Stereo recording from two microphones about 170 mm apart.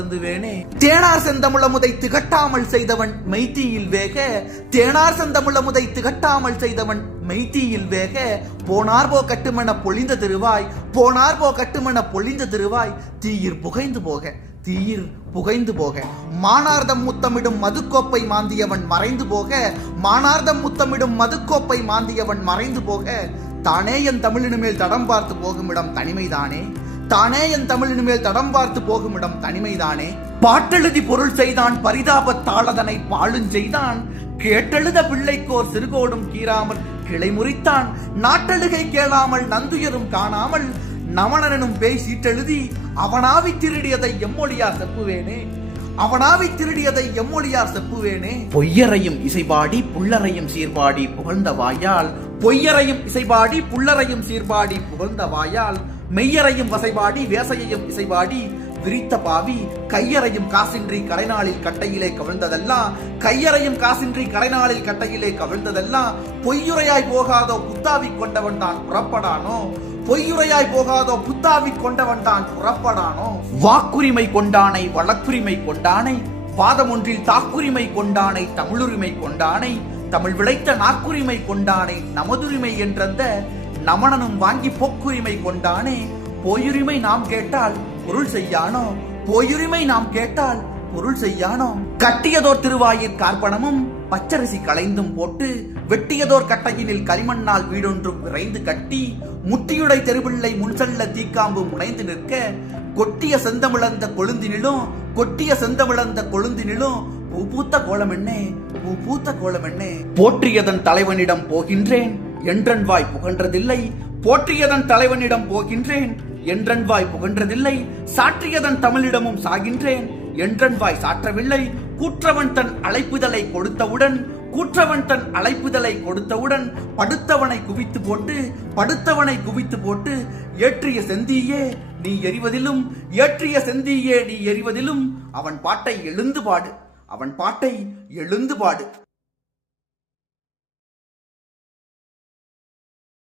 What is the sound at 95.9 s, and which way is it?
Speech, 15° right (ahead or behind).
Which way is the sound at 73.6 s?
5° right (ahead or behind).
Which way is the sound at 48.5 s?
10° right (ahead or behind).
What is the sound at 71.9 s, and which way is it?
Speech, 20° right (ahead or behind).